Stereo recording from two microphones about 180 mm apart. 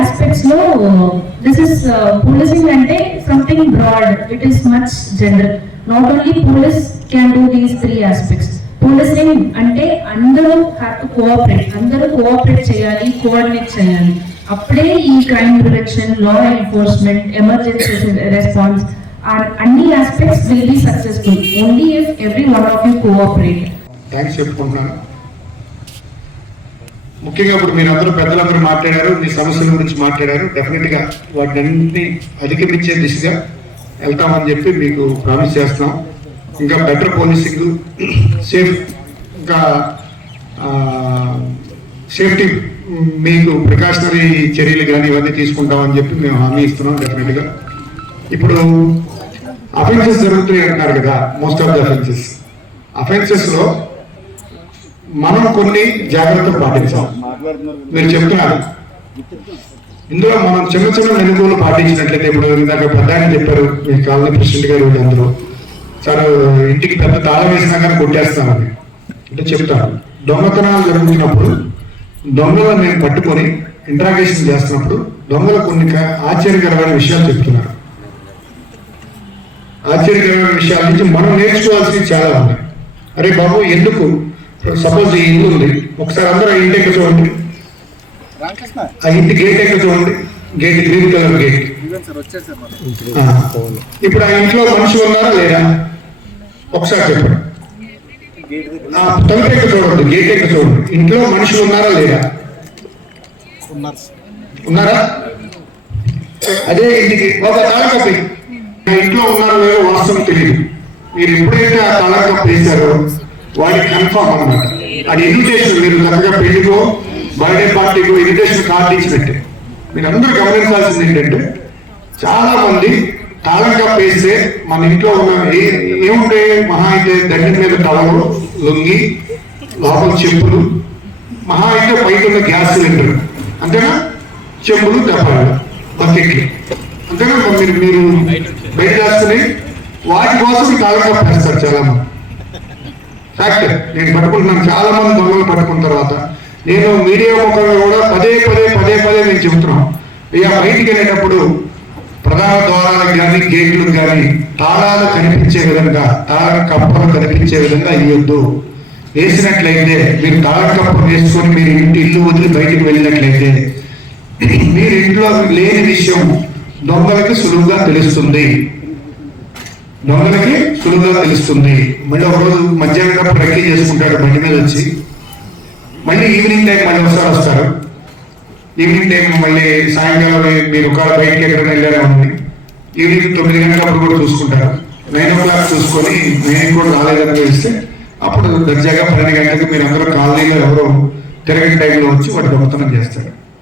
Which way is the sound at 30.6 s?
50° right (ahead or behind).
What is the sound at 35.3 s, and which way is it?
A man's voice, 60° right (ahead or behind).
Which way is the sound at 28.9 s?
60° right (ahead or behind).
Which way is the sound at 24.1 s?
65° right (ahead or behind).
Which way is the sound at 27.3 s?
65° right (ahead or behind).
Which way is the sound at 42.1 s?
60° right (ahead or behind).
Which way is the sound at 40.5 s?
65° right (ahead or behind).